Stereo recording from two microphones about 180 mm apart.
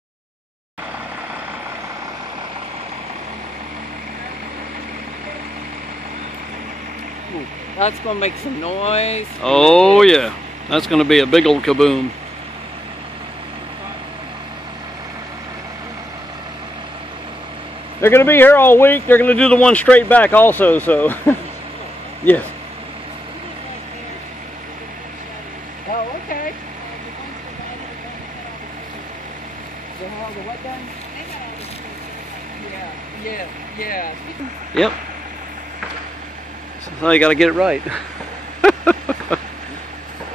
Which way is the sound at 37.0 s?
5° left (ahead or behind).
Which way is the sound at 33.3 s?
55° left (ahead or behind).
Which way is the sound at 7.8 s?
40° left (ahead or behind).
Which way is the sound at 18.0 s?
15° left (ahead or behind).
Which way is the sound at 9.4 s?
5° left (ahead or behind).